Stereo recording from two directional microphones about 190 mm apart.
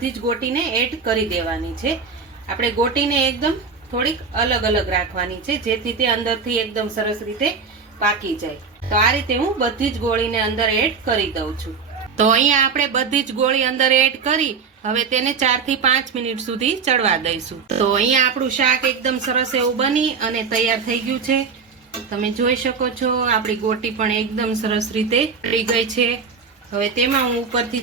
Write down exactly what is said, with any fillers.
જ ગોટીને એડ કરી દેવાની છે. આપણે ગોટીને એકદમ થોડીક અલગ અલગ રાખવાની છે જેથી તે અંદરથી એકદમ સરસ રીતે પાકી જાય. તો આ રીતે હું બધી જ ગોળીને અંદર એડ કરી દઉં છું. તો અહીંયા આપણે બધી જ ગોળી અંદર એડ કરી હવે તેને ચાર થી પાંચ મિનિટ સુધી ચડવા દઈશું. તો અહીંયા આપણું શાક એકદમ સરસ એવું બની અને તૈયાર થઈ ગયું છે. તમે જોઈ શકો છો આપણી ગોટી પણ એકદમ સરસ રીતે તળી ગઈ છે. હવે તેમાં હું ઉપરથી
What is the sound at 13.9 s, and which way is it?
Speech, 40° right (ahead or behind).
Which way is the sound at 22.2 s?
45° right (ahead or behind).